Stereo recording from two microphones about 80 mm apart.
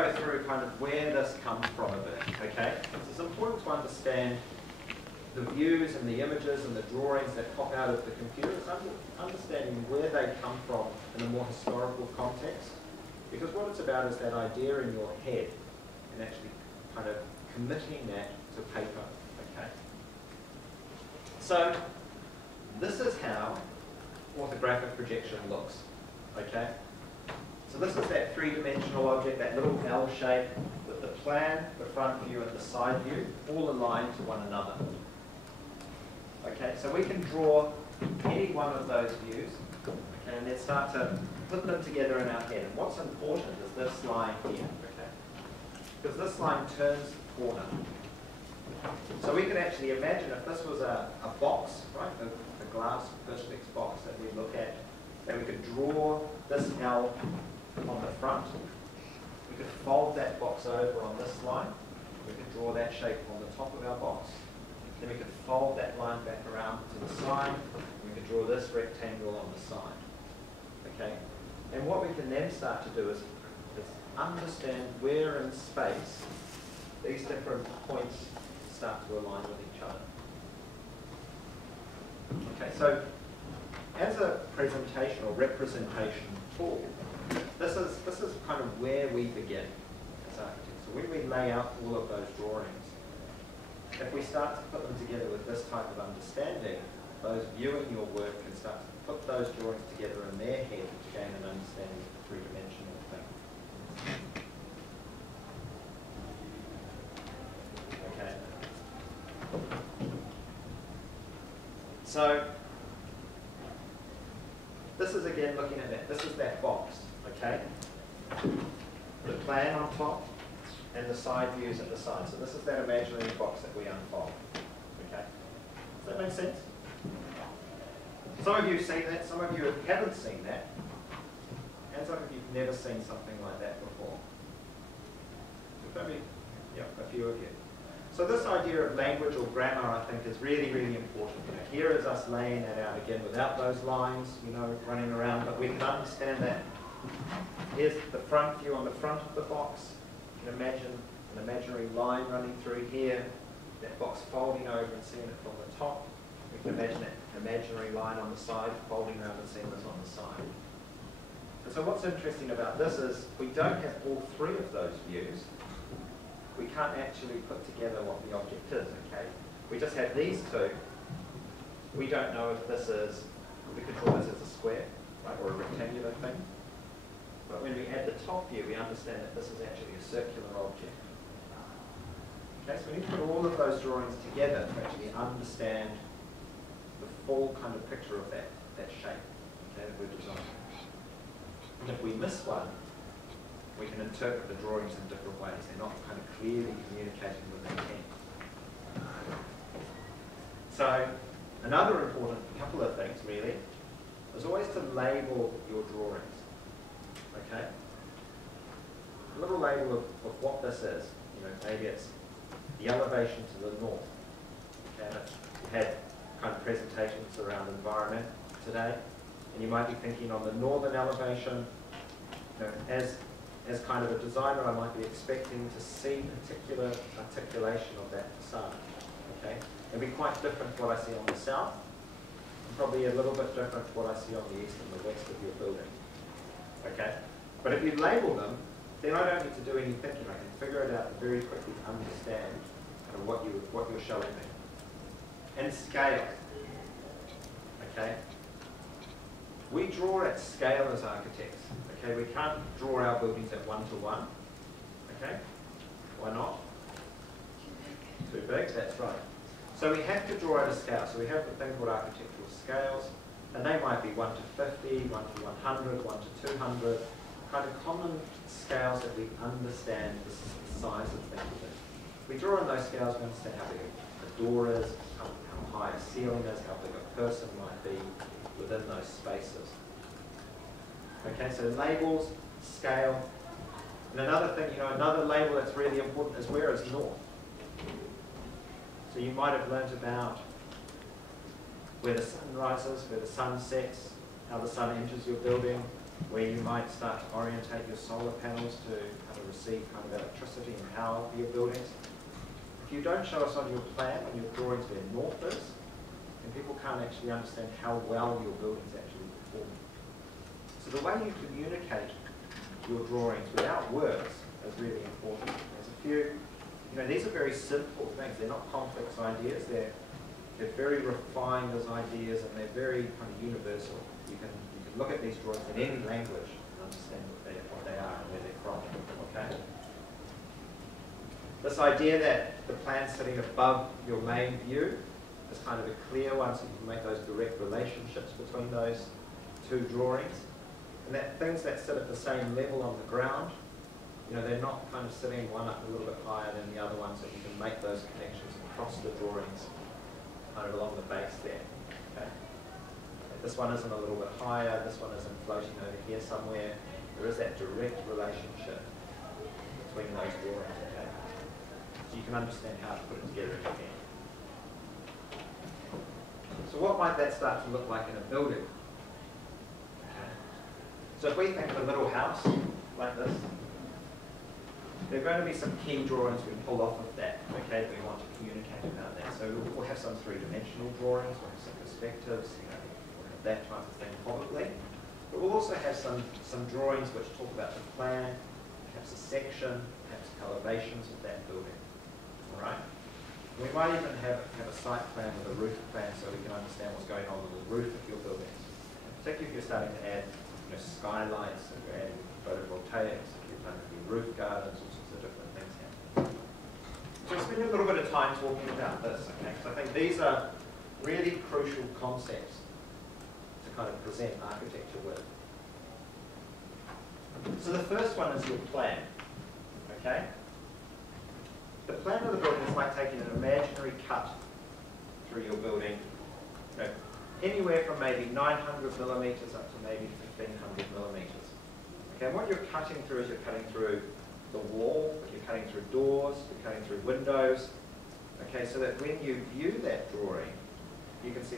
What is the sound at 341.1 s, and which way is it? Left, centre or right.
A man's voice, centre.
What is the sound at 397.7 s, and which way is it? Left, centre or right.
A man's voice, centre.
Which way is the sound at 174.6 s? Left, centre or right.
Right.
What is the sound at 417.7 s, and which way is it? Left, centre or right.
A man's voice, centre.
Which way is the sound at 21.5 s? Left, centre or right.
Centre.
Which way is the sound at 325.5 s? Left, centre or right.
Centre.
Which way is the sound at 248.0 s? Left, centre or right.
Centre.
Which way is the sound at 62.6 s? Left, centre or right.
Centre.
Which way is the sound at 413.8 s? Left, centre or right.
Centre.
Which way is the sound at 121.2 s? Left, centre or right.
Centre.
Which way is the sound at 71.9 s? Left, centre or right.
Centre.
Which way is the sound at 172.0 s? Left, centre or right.
Centre.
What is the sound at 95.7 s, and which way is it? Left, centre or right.
A man's voice, centre.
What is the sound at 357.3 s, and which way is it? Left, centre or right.
Speech, centre.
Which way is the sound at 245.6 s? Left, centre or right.
Centre.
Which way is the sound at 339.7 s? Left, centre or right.
Centre.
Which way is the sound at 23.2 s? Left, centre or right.
Centre.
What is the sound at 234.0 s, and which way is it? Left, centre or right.
Speech, right.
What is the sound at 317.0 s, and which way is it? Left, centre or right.
Speech, centre.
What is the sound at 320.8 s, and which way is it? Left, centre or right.
Speech, centre.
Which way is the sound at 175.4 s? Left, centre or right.
Centre.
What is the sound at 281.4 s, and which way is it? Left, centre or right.
A man's voice, centre.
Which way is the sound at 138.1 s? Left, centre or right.
Centre.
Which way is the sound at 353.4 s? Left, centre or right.
Centre.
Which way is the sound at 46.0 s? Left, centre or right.
Centre.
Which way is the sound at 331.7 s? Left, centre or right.
Centre.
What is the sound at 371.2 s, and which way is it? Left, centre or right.
Speech, centre.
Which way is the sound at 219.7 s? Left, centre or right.
Centre.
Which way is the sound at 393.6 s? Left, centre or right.
Centre.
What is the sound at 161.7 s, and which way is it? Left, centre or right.
Speech, centre.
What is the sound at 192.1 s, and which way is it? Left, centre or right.
Speech, centre.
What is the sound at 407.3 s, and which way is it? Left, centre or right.
A man's voice, centre.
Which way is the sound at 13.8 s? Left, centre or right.
Centre.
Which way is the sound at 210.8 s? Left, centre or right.
Centre.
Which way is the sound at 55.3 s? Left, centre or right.
Centre.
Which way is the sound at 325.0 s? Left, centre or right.
Centre.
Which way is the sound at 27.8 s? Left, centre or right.
Centre.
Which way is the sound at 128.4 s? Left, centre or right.
Centre.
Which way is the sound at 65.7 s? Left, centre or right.
Centre.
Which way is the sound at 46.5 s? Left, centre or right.
Centre.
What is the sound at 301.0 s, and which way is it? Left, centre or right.
Speech, centre.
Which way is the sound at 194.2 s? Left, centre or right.
Centre.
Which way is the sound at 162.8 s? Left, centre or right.
Centre.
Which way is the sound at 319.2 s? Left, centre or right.
Centre.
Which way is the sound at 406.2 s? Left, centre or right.
Centre.